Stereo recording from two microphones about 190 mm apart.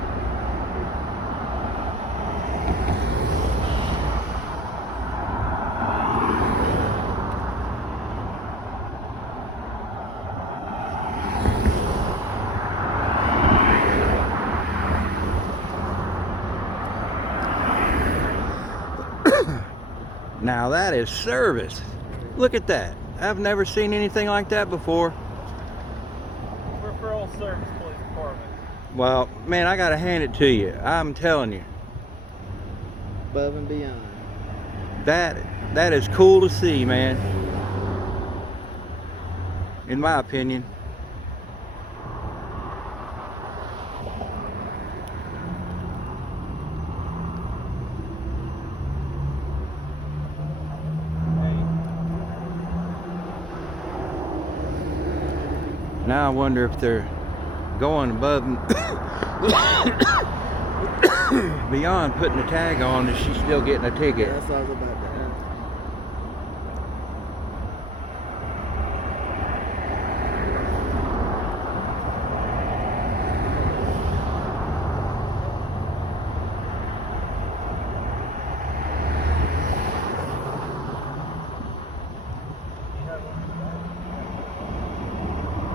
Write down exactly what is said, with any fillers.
Now that is service. Look at that. I've never seen anything like that before. We're for all service police department. Well, man, I gotta hand it to you. I'm telling you. Above and beyond. That that is cool to see, man. In my opinion. Now I wonder if they're going above and beyond putting a tag on, is she still getting a ticket? Yeah, that's what I was about to ask.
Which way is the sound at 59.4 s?
20° left (ahead or behind).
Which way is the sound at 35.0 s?
15° left (ahead or behind).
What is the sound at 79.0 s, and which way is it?
Vehicle, 55° right (ahead or behind).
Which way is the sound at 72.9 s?
50° right (ahead or behind).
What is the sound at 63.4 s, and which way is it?
Speech, 10° right (ahead or behind).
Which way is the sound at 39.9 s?
20° left (ahead or behind).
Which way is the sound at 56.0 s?
10° right (ahead or behind).